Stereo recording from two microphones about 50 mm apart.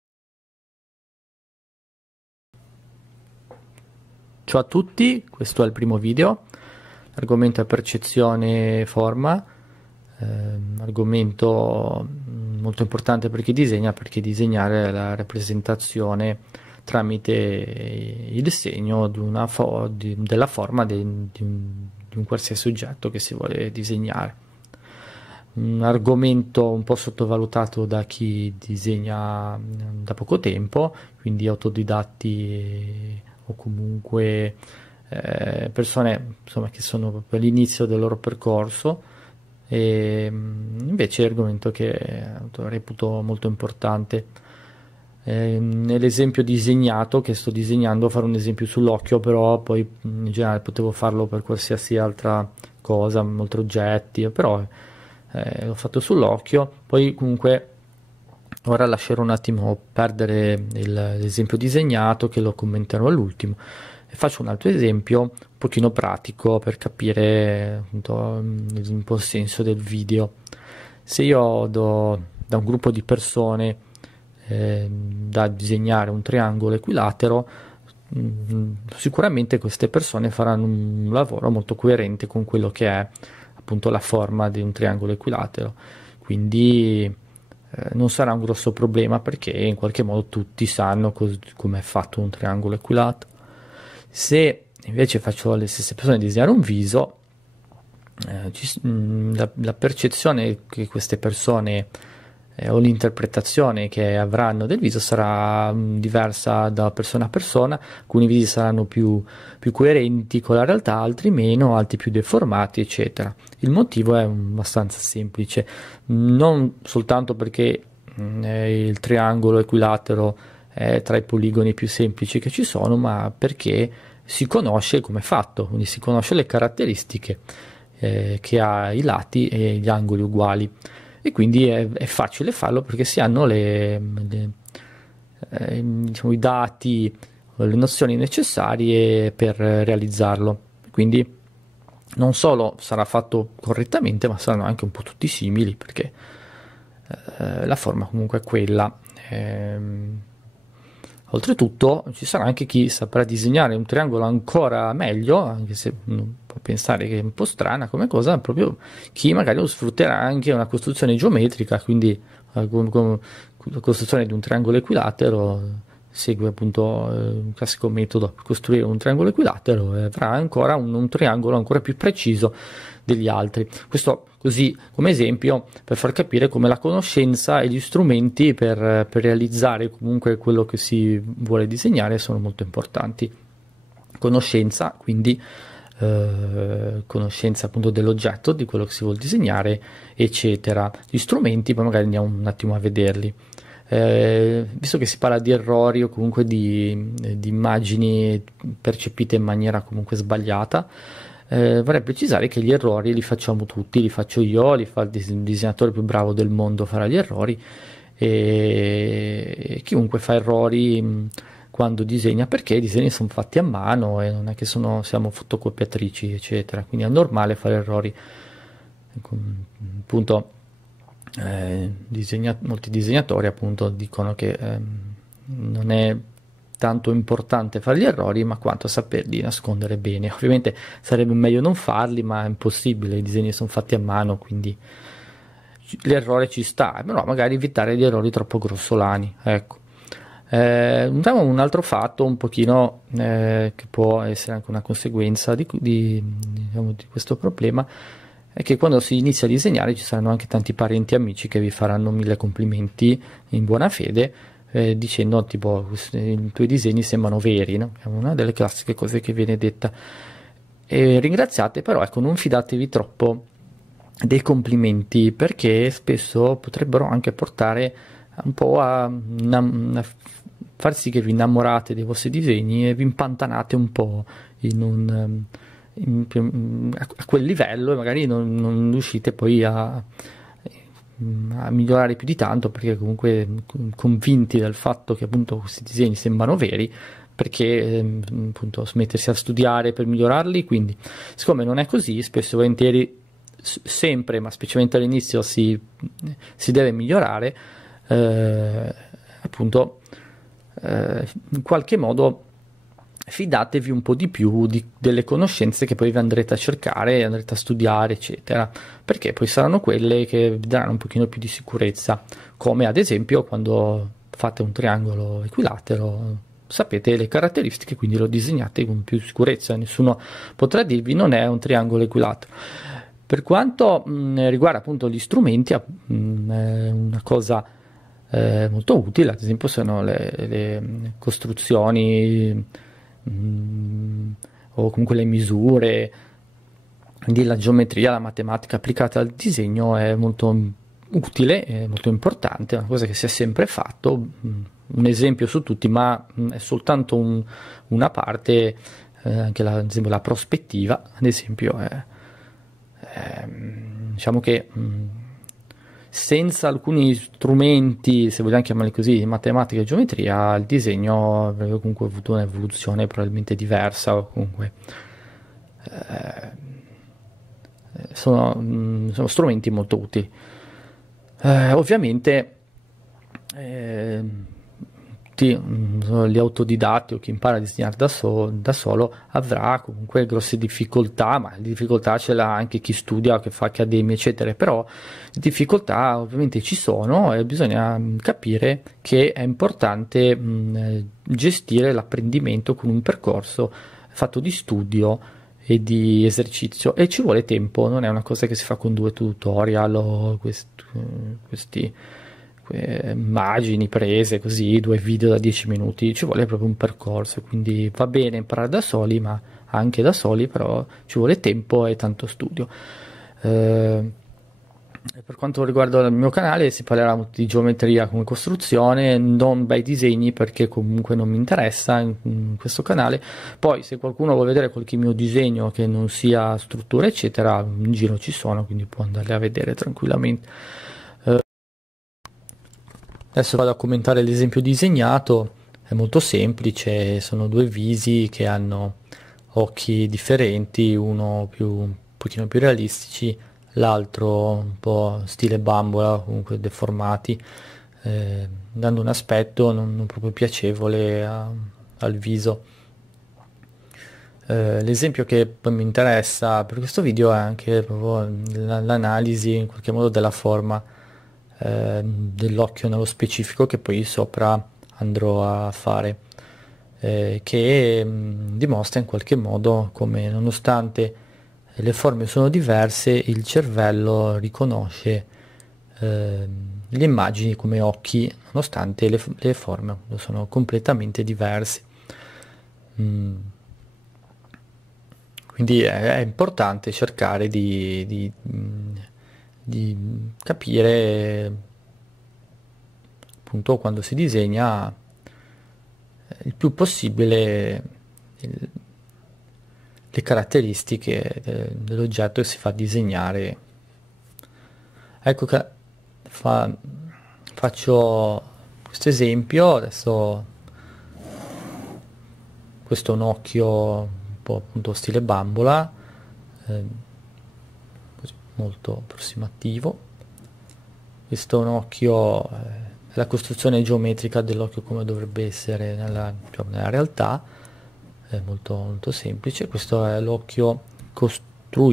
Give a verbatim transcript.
Ciao a tutti, questo è il primo video, l'argomento è percezione forma, eh, argomento molto importante per chi disegna, perché disegnare è la rappresentazione tramite il segno di una fo di, della forma di, di, un, di un qualsiasi oggetto che si vuole disegnare. Un argomento un po' sottovalutato da chi disegna da poco tempo, quindi autodidatti o comunque eh, persone insomma che sono proprio all'inizio del loro percorso, e invece è un argomento che reputo molto importante. Eh, nell'esempio disegnato che sto disegnando, fare un esempio sull'occhio, però poi in generale potevo farlo per qualsiasi altra cosa, altri oggetti, però eh, l'ho fatto sull'occhio. Poi comunque ora lascerò un attimo perdere l'esempio disegnato, che lo commenterò all'ultimo, e faccio un altro esempio un pochino pratico per capire appunto, un po' il senso del video. Se io do da un gruppo di persone eh, da disegnare un triangolo equilatero, mh, sicuramente queste persone faranno un lavoro molto coerente con quello che è appunto la forma di un triangolo equilatero, quindi Eh, non sarà un grosso problema, perché in qualche modo tutti sanno come è fatto un triangolo equilatero. Se invece faccio alle stesse persone disegnare un viso, eh, ci, mh, la, la percezione che queste persone eh, o l'interpretazione che avranno del viso sarà mh, diversa da persona a persona. Alcuni visi saranno più, più coerenti con la realtà, altri meno, altri più deformati, eccetera. Il motivo è abbastanza semplice, non soltanto perché mh, il triangolo equilatero è tra i poligoni più semplici che ci sono, ma perché si conosce come è fatto, quindi si conosce le caratteristiche eh, che ha i lati e gli angoli uguali, e quindi è, è facile farlo perché si hanno le, le, eh, diciamo, i dati o le nozioni necessarie per realizzarlo. Quindi non solo sarà fatto correttamente, ma saranno anche un po' tutti simili, perché eh, la forma comunque è quella. Ehm, oltretutto ci sarà anche chi saprà disegnare un triangolo ancora meglio, anche se uno può pensare che è un po' strana come cosa, proprio chi magari lo sfrutterà anche una costruzione geometrica, quindi la costruzione di un triangolo equilatero segue appunto un classico metodo per costruire un triangolo equilatero e avrà ancora un, un triangolo ancora più preciso degli altri. Questo così come esempio per far capire come la conoscenza e gli strumenti per, per realizzare comunque quello che si vuole disegnare sono molto importanti. Conoscenza, quindi eh, conoscenza appunto dell'oggetto, di quello che si vuole disegnare, eccetera. Gli strumenti poi magari andiamo un attimo a vederli. Eh, visto che si parla di errori o comunque di, di immagini percepite in maniera comunque sbagliata, eh, vorrei precisare che gli errori li facciamo tutti, li faccio io, li fa il disegnatore più bravo del mondo, farà gli errori, e, e chiunque fa errori mh, quando disegna, perché i disegni sono fatti a mano e non è che sono, siamo fotocopiatrici eccetera, quindi è normale fare errori. Ecco, appunto Eh, disegna molti disegnatori appunto dicono che eh, non è tanto importante fare gli errori, ma quanto saperli nascondere bene. Ovviamente sarebbe meglio non farli, ma è impossibile, i disegni sono fatti a mano, quindi l'errore ci sta, però magari evitare gli errori troppo grossolani. Ecco, eh, un altro fatto un pochino eh, che può essere anche una conseguenza di, di, diciamo, di questo problema è che quando si inizia a disegnare ci saranno anche tanti parenti e amici che vi faranno mille complimenti in buona fede, eh, dicendo tipo i tuoi disegni sembrano veri, no? È una delle classiche cose che viene detta, e ringraziate, però ecco, non fidatevi troppo dei complimenti, perché spesso potrebbero anche portare un po' a, a, a far sì che vi innamorate dei vostri disegni e vi impantanate un po' in un in, a, a quel livello e magari non, non riuscite poi a, a migliorare più di tanto, perché comunque convinti del fatto che appunto questi disegni sembrano veri, perché appunto smettersi a studiare per migliorarli. Quindi siccome non è così, spesso e volentieri sempre, ma specialmente all'inizio si, si deve migliorare, eh, appunto eh, in qualche modo fidatevi un po' di più di, delle conoscenze che poi vi andrete a cercare, andrete a studiare eccetera, perché poi saranno quelle che vi daranno un pochino più di sicurezza, come ad esempio quando fate un triangolo equilatero sapete le caratteristiche, quindi lo disegnate con più sicurezza, nessuno potrà dirvi non è un triangolo equilatero. Per quanto mh, riguarda appunto gli strumenti, mh, è una cosa eh, molto utile, ad esempio sono le, le costruzioni mh, o comunque le misure, quindi la geometria, la matematica applicata al disegno è molto utile, è molto importante, è una cosa che si è sempre fatto. Mh, un esempio su tutti, ma mh, è soltanto un, una parte, eh, anche la, ad esempio la prospettiva, ad esempio è Eh, diciamo che mh, senza alcuni strumenti, se vogliamo chiamarli così, di matematica e geometria, il disegno avrebbe comunque avuto un'evoluzione probabilmente diversa, o comunque eh, sono, mh, sono strumenti molto utili. Eh, ovviamente eh, tutti, mh, gli autodidatti o chi impara a disegnare da, so, da solo avrà comunque grosse difficoltà, ma le difficoltà ce l'ha anche chi studia, che fa accademia eccetera, però le difficoltà ovviamente ci sono e bisogna capire che è importante mh, gestire l'apprendimento con un percorso fatto di studio e di esercizio, e ci vuole tempo, non è una cosa che si fa con due tutorial o quest, questi immagini prese così, due video da dieci minuti, ci vuole proprio un percorso, quindi va bene imparare da soli, ma anche da soli però ci vuole tempo e tanto studio. Eh, per quanto riguarda il mio canale si parlerà di geometria come costruzione, non bei disegni perché comunque non mi interessa in, in questo canale. Poi se qualcuno vuole vedere qualche mio disegno che non sia struttura eccetera, in giro ci sono, quindi può andarli a vedere tranquillamente. Adesso vado a commentare l'esempio disegnato, è molto semplice, sono due visi che hanno occhi differenti, uno più, un pochino più realistici, l'altro un po' stile bambola, comunque deformati, eh, dando un aspetto non, non proprio piacevole a, al viso. Eh, l'esempio che poi mi interessa per questo video è anche proprio l'analisi in qualche modo della forma dell'occhio nello specifico, che poi sopra andrò a fare, eh, che mh, dimostra in qualche modo come nonostante le forme sono diverse il cervello riconosce eh, le immagini come occhi nonostante le, le forme sono completamente diverse. Mm. Quindi è, è importante cercare di, di mh, di capire appunto quando si disegna il più possibile il, le caratteristiche de, dell'oggetto che si fa disegnare. Ecco che fa, faccio questo esempio adesso. Questo è un occhio un po' appunto stile bambola, eh, molto approssimativo. Questo è un occhio, eh, la costruzione geometrica dell'occhio come dovrebbe essere nella, cioè nella realtà, è molto, molto semplice. Questo è l'occhio costruito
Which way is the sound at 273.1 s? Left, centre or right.
Right.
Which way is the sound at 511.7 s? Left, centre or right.
Right.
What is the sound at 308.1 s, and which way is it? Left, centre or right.
Speech, centre.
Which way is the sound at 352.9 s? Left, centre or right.
Centre.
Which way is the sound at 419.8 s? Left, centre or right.
Right.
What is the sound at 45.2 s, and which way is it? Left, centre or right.
Speech, centre.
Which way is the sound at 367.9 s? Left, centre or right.
Centre.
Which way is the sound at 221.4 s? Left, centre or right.
Centre.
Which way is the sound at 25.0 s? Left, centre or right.
Centre.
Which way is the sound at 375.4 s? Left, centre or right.
Centre.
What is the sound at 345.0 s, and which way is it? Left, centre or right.
Speech, centre.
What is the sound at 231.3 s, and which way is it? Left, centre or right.
Speech, centre.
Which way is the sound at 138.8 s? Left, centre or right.
Centre.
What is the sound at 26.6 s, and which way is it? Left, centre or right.
Speech, centre.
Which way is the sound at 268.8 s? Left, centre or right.
Centre.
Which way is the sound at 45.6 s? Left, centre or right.
Right.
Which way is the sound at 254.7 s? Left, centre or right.
Centre.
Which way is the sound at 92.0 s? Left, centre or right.
Right.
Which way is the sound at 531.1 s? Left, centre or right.
Centre.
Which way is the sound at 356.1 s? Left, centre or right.
Centre.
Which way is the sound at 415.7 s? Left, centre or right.
Centre.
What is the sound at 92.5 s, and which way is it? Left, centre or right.
Speech, centre.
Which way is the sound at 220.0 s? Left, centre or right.
Centre.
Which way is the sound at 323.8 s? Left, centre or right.
Centre.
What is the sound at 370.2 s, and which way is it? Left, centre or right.
Speech, centre.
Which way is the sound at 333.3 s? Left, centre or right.
Right.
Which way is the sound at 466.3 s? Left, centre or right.
Centre.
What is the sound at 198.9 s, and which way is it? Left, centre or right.
Speech, right.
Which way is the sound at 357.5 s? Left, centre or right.
Centre.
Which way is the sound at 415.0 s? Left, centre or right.
Centre.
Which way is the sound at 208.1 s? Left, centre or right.
Centre.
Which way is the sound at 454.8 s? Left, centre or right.
Centre.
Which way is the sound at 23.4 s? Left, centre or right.
Centre.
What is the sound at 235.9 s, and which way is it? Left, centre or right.
Speech, centre.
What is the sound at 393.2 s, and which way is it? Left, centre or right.
Speech, centre.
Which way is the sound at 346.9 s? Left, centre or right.
Centre.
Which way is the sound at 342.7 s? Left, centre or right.
Centre.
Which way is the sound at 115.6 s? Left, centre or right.
Centre.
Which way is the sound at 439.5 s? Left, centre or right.
Centre.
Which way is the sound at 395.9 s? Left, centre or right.
Centre.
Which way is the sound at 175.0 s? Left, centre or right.
Centre.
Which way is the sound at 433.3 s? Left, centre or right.
Centre.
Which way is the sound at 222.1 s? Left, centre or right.
Centre.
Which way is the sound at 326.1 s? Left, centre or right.
Centre.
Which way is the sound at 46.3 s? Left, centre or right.
Centre.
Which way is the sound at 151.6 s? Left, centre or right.
Centre.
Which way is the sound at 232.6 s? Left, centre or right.
Right.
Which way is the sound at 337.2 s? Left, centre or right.
Right.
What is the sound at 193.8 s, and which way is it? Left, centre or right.
Speech, centre.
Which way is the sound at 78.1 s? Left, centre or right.
Centre.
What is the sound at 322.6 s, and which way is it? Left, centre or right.
Speech, centre.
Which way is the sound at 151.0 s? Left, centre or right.
Centre.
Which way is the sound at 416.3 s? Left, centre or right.
Centre.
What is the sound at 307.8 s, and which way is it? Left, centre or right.
Speech, centre.